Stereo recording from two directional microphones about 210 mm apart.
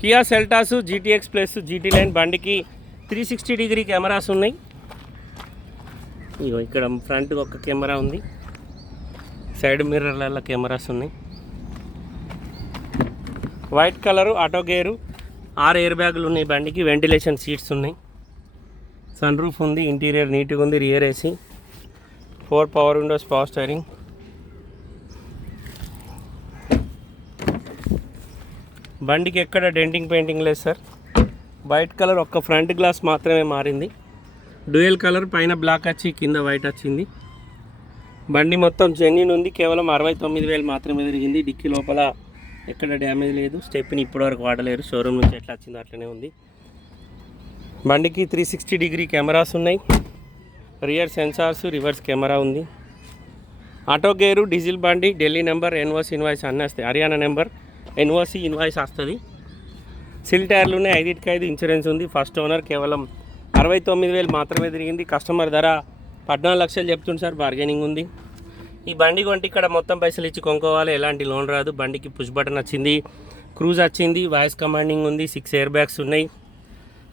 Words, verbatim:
Kia Seltos GTX plus GT nine బండికి three sixty degree cameras ఉన్నాయి. ఇగో ఇక్కడ front ఒక కెమెరా ఉంది, సైడ్ మిర్రర్ల కెమెరాస్ ఉన్నాయి. వైట్ కలరు, ఆటో గేరు, ఆరు ఎయిర్ బ్యాగులు ఉన్నాయి బండికి. వెంటిలేషన్ సీట్స్ ఉన్నాయి, సన్ రూఫ్ ఉంది, ఇంటీరియర్ నీట్గా ఉంది. Rear AC, four power Windows, power steering. బండికి ఎక్కడ డెంటింగ్ పెయింటింగ్ లేదు సార్. వైట్ కలర్ ఒక్క ఫ్రంట్ గ్లాస్ మాత్రమే మారింది. డ్యూయల్ కలర్, పైన బ్లాక్ వచ్చి కింద వైట్ వచ్చింది. బండి మొత్తం జెన్యూన్ ఉంది, కేవలం అరవై తొమ్మిది వేలు మాత్రమే తిరిగింది. డిక్కీ లోపల ఎక్కడ డ్యామేజ్ లేదు. స్టెప్ని ఇప్పటివరకు వాడలేరు, షోరూమ్ నుంచి ఎట్లా వచ్చిందో అట్లనే ఉంది. బండికి త్రీ సిక్స్టీ డిగ్రీ కెమెరాస్ ఉన్నాయి, రియర్ సెన్సార్స్, రివర్స్ కెమెరా ఉంది. ఆటో గేరు, డీజిల్ బండి, ఢిల్లీ నెంబర్, ఎన్ఓసి ఇన్వాయిస్ అన్నీ వస్తాయి. హర్యానా నెంబర్, ఎన్ఓసి ఇన్వాయిస్ వస్తుంది. సిల్ టైర్లు ఉన్నాయి, ఐదుటికి ఐదు ఇన్సూరెన్స్ ఉంది. ఫస్ట్ ఓనర్, కేవలం అరవై తొమ్మిది వేలు మాత్రమే తిరిగింది. కస్టమర్ ధర పద్నాలుగు లక్షలు చెప్తుంది సార్, బార్గెనింగ్ ఉంది. ఈ బండి కొంటే ఇక్కడ మొత్తం పైసలు ఇచ్చి కొనుక్కోవాలి, ఎలాంటి లోన్ రాదు. బండికి పుష్ బటన్ వచ్చింది, క్రూజ్ వచ్చింది, వాయిస్ కమాండింగ్ ఉంది, సిక్స్ ఎయిర్ బ్యాగ్స్ ఉన్నాయి.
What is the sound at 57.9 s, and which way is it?
Speech, 5° left (ahead or behind).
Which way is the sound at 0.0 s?
5° left (ahead or behind).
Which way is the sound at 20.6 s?
15° left (ahead or behind).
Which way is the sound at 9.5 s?
Centre (ahead or behind).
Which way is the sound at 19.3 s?
20° right (ahead or behind).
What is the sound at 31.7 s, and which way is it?
Speech, 15° left (ahead or behind).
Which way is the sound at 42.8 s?
25° right (ahead or behind).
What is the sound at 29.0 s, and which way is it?
Speech, 5° right (ahead or behind).